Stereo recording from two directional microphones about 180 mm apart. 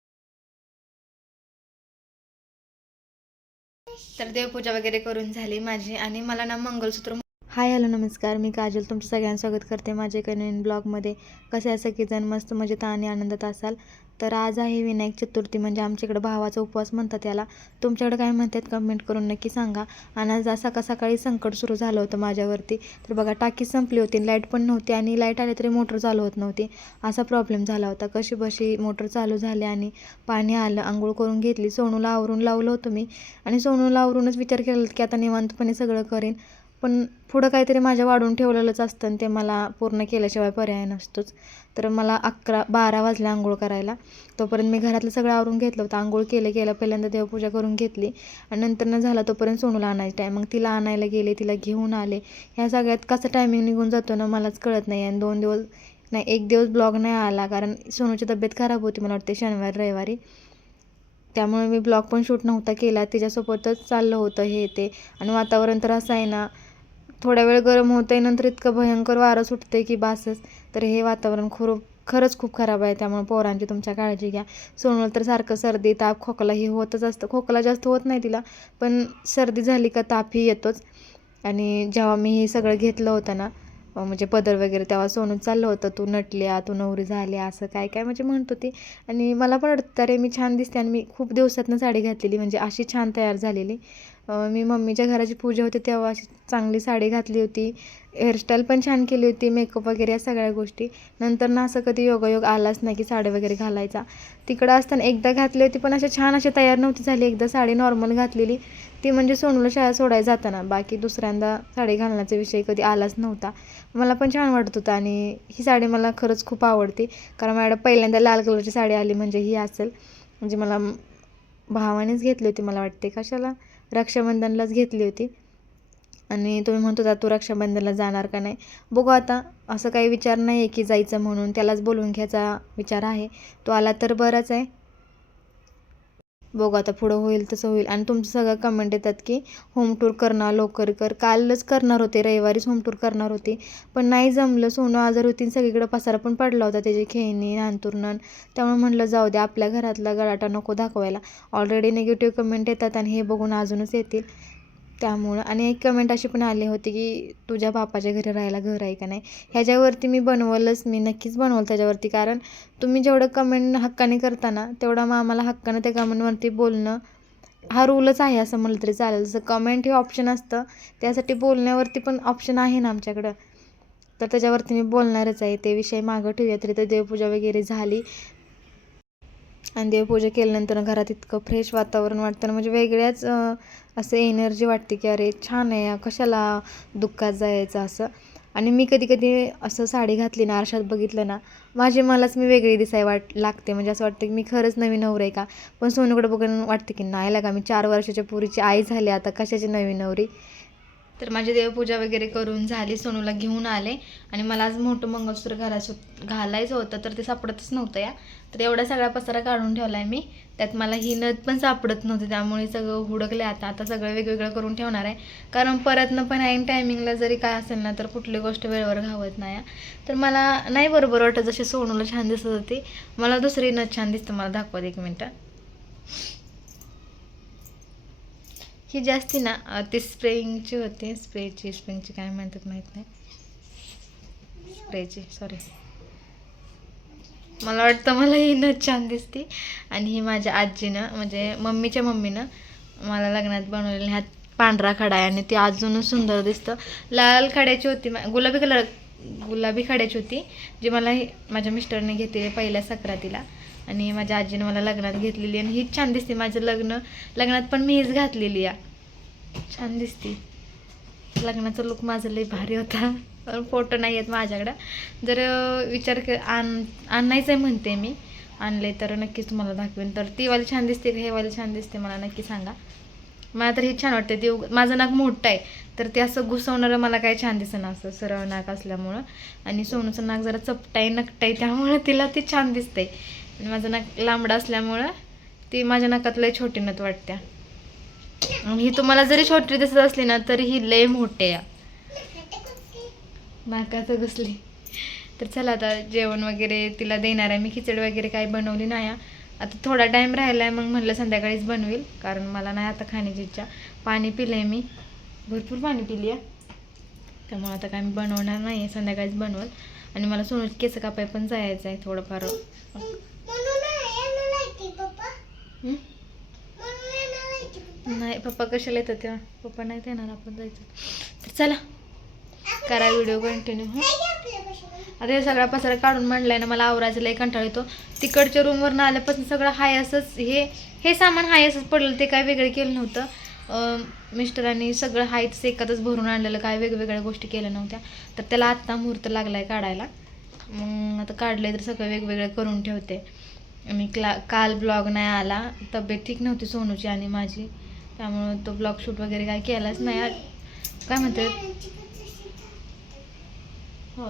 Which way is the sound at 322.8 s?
5° right (ahead or behind).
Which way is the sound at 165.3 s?
20° left (ahead or behind).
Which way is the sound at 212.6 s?
5° right (ahead or behind).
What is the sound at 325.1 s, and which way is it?
A woman's voice, centre (ahead or behind).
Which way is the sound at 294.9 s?
Centre (ahead or behind).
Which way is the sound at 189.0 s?
15° left (ahead or behind).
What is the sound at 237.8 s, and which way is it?
A woman's voice, 5° right (ahead or behind).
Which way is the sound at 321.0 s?
5° right (ahead or behind).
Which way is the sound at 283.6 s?
10° right (ahead or behind).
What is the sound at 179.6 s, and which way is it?
A woman's voice, 15° left (ahead or behind).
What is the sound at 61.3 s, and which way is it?
A woman's voice, 10° left (ahead or behind).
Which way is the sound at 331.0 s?
5° left (ahead or behind).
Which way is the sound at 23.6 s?
10° left (ahead or behind).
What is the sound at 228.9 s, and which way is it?
A woman's voice, 15° right (ahead or behind).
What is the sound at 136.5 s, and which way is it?
Speech, 15° left (ahead or behind).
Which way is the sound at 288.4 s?
15° right (ahead or behind).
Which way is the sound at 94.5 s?
10° left (ahead or behind).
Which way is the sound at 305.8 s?
10° right (ahead or behind).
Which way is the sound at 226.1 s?
15° right (ahead or behind).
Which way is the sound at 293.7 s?
20° left (ahead or behind).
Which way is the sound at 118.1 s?
15° left (ahead or behind).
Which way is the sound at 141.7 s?
15° left (ahead or behind).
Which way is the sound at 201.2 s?
10° right (ahead or behind).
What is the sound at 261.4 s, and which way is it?
A woman's voice, 10° right (ahead or behind).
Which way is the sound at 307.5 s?
Centre (ahead or behind).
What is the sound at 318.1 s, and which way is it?
A woman's voice, centre (ahead or behind).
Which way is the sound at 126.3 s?
10° left (ahead or behind).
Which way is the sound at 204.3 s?
10° left (ahead or behind).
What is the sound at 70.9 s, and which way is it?
A woman's voice, 10° left (ahead or behind).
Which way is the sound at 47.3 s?
15° left (ahead or behind).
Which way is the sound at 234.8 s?
10° right (ahead or behind).